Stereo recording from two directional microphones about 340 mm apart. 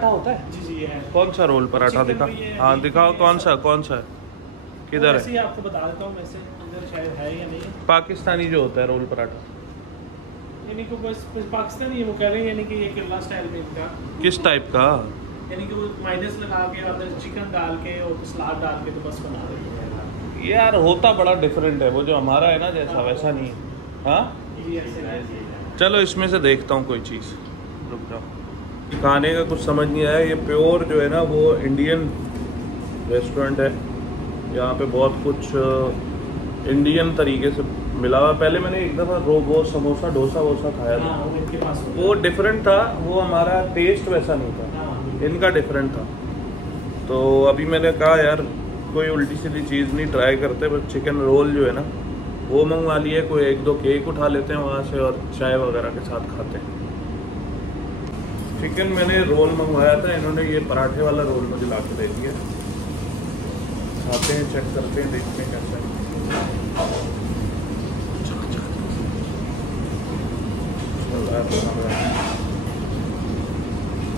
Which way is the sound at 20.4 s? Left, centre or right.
Right.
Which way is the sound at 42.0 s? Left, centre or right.
Centre.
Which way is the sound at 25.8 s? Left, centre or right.
Centre.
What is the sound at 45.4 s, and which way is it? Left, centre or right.
A man's voice, centre.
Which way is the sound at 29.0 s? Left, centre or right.
Centre.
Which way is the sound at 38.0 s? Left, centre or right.
Centre.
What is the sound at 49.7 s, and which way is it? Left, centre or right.
A man's voice, centre.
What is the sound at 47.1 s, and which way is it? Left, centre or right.
A man's voice, centre.